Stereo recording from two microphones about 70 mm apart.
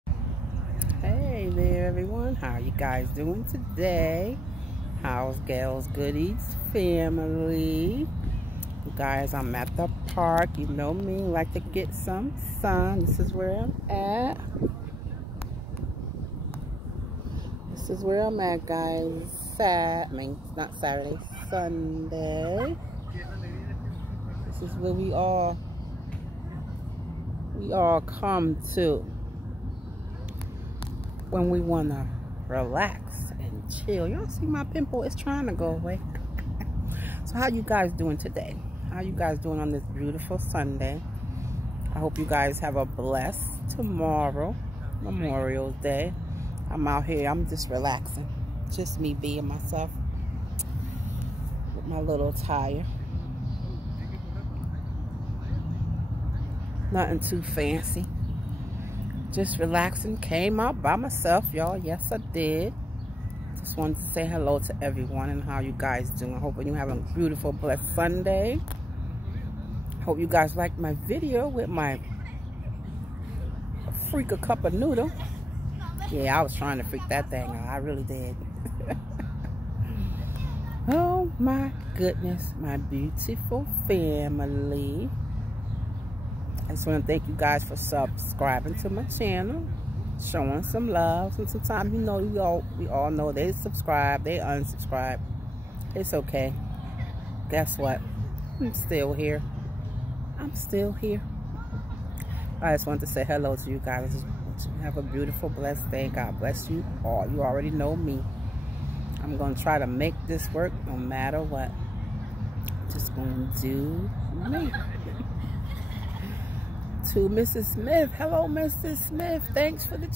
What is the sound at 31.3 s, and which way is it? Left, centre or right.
Speech, right.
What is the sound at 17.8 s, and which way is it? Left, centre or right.
Speech, right.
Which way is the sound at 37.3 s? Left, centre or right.
Right.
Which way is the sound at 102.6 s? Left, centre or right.
Right.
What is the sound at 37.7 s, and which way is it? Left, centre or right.
Speech, right.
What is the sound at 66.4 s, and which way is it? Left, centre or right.
Speech, centre.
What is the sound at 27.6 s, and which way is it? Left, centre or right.
Speech, right.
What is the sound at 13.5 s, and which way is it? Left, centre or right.
Speech, right.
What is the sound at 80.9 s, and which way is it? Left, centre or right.
Speech, centre.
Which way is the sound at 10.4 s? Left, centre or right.
Right.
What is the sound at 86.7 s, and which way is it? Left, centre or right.
Speech, right.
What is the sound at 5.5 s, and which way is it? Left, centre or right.
Speech, right.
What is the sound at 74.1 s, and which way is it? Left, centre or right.
Speech, right.